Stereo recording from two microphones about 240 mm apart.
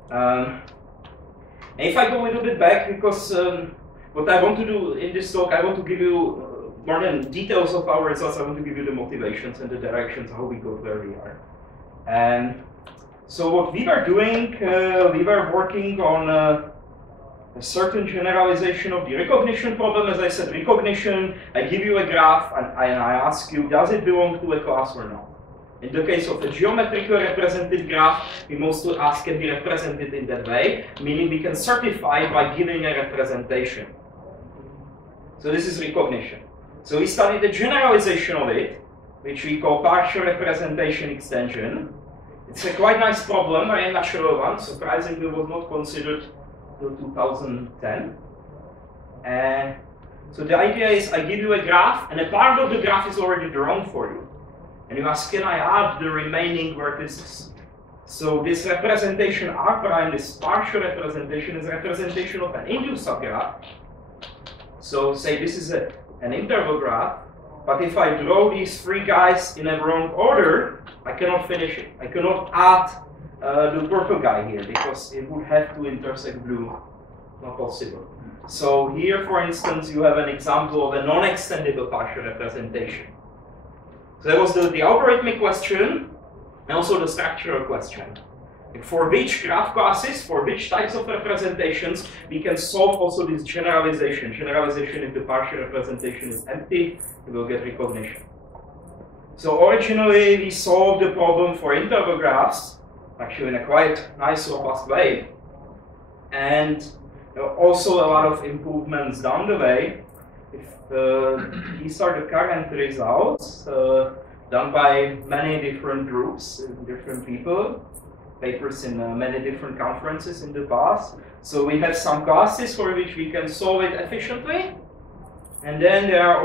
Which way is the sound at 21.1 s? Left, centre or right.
Centre.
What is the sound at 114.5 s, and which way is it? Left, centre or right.
Speech, centre.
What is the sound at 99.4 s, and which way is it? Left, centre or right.
A man's voice, centre.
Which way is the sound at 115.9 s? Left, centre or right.
Centre.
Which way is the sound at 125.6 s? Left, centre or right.
Centre.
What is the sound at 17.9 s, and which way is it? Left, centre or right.
A man's voice, centre.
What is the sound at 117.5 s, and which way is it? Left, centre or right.
A man's voice, centre.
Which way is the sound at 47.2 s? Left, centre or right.
Centre.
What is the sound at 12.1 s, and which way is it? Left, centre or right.
A man's voice, centre.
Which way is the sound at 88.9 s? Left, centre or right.
Centre.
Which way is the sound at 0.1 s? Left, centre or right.
Centre.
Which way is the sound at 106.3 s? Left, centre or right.
Centre.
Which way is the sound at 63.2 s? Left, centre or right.
Centre.